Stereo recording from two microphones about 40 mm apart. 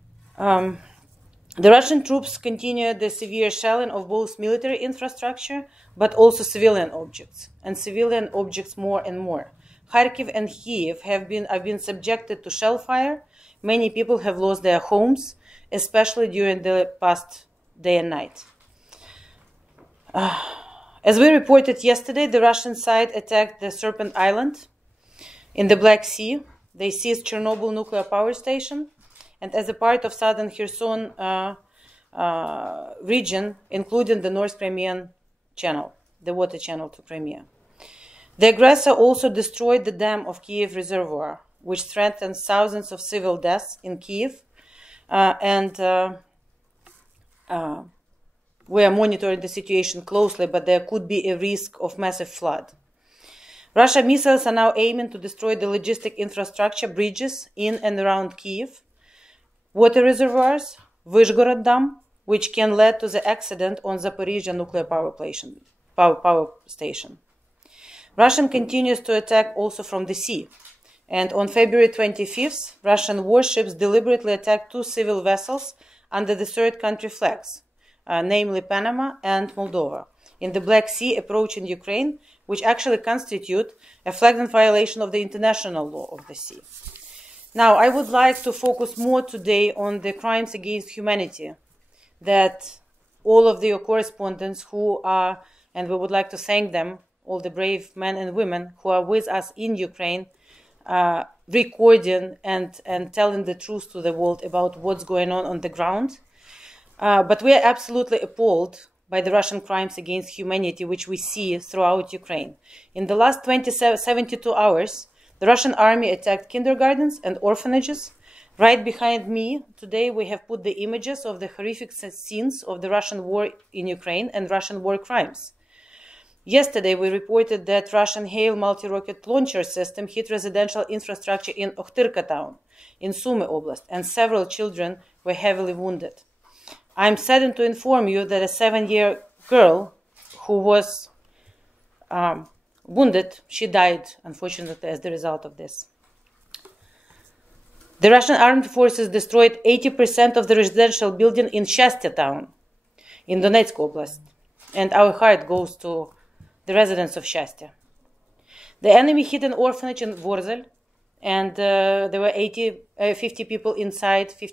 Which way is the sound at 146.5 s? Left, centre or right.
Centre.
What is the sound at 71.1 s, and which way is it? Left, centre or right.
Speech, centre.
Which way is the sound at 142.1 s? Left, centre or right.
Right.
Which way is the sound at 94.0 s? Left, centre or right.
Centre.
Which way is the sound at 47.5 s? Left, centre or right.
Centre.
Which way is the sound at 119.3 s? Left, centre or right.
Right.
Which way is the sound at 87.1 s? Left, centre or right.
Centre.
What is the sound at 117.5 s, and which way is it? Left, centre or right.
Speech, right.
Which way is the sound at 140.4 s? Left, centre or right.
Right.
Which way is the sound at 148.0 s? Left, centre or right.
Centre.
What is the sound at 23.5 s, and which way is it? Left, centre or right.
Speech, centre.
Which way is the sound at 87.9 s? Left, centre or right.
Centre.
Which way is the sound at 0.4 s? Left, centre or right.
Right.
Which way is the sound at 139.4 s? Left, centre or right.
Centre.